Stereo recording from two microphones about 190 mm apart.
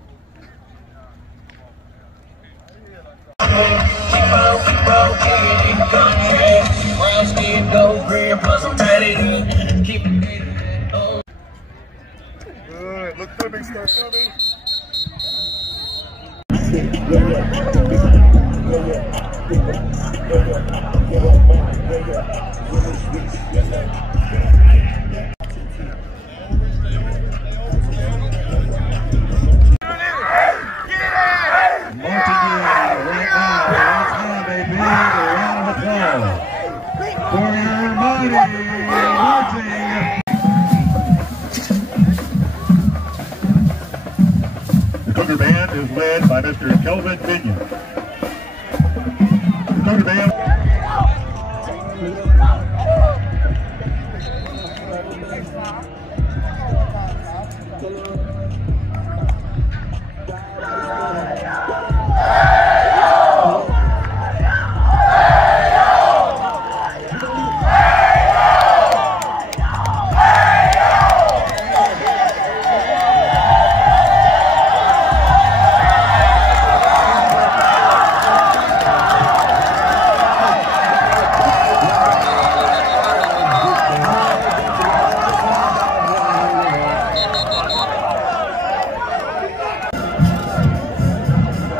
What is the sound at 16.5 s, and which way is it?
Music, 40° right (ahead or behind).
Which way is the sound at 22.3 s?
55° right (ahead or behind).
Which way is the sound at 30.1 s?
5° left (ahead or behind).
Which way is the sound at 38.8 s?
Centre (ahead or behind).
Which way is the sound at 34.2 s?
20° left (ahead or behind).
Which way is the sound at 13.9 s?
55° right (ahead or behind).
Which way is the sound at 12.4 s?
5° left (ahead or behind).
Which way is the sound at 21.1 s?
35° right (ahead or behind).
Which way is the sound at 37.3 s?
20° left (ahead or behind).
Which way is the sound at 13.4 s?
10° right (ahead or behind).